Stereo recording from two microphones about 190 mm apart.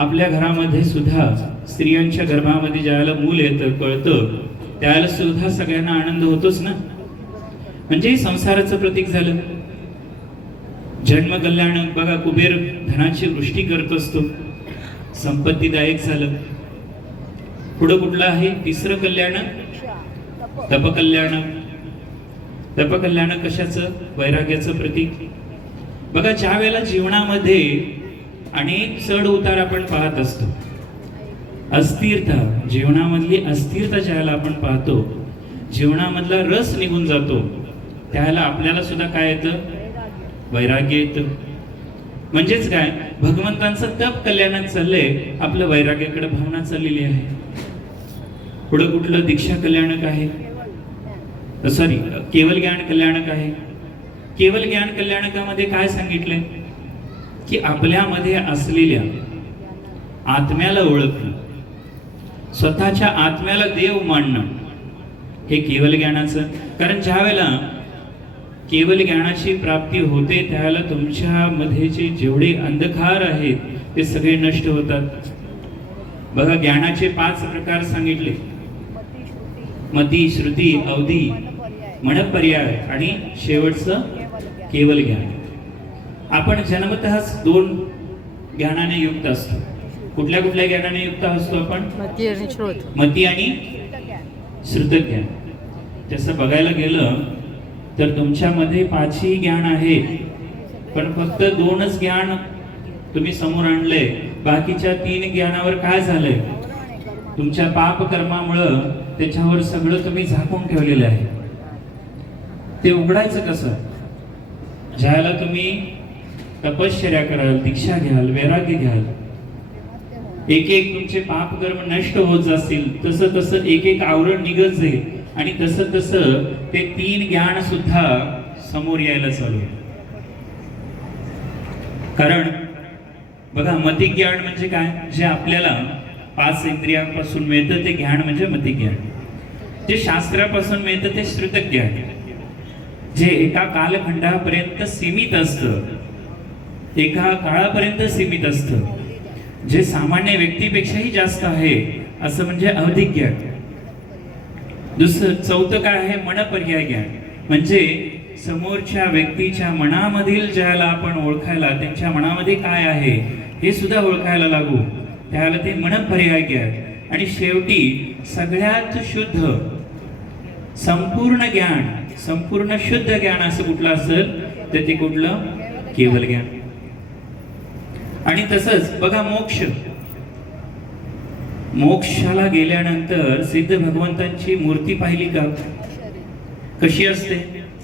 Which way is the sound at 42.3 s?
40° right (ahead or behind).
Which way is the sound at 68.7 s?
40° right (ahead or behind).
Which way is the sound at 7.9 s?
40° right (ahead or behind).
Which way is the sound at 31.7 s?
40° right (ahead or behind).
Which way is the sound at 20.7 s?
45° right (ahead or behind).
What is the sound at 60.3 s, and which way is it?
A man's voice, 40° right (ahead or behind).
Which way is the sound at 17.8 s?
45° right (ahead or behind).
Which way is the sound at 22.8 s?
40° right (ahead or behind).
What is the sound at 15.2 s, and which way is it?
A man's voice, 45° right (ahead or behind).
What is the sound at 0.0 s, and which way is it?
A man's voice, 45° right (ahead or behind).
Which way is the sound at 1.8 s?
45° right (ahead or behind).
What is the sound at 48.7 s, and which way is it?
A man's voice, 40° right (ahead or behind).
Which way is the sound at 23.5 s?
45° right (ahead or behind).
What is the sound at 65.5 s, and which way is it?
A man's voice, 40° right (ahead or behind).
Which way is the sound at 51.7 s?
40° right (ahead or behind).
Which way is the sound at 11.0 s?
40° right (ahead or behind).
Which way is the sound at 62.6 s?
40° right (ahead or behind).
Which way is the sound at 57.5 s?
40° right (ahead or behind).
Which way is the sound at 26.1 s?
40° right (ahead or behind).